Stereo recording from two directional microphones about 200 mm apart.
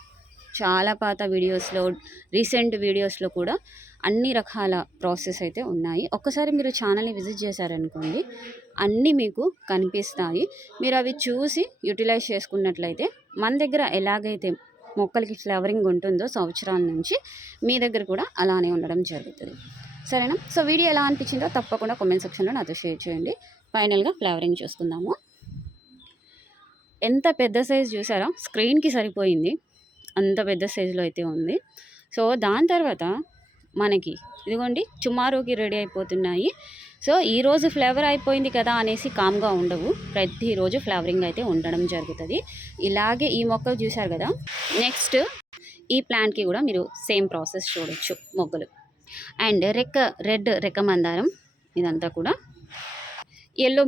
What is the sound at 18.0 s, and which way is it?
A woman's voice, 15° right (ahead or behind).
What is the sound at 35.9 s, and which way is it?
A woman's voice, 5° right (ahead or behind).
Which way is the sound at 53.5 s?
Centre (ahead or behind).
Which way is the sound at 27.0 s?
10° right (ahead or behind).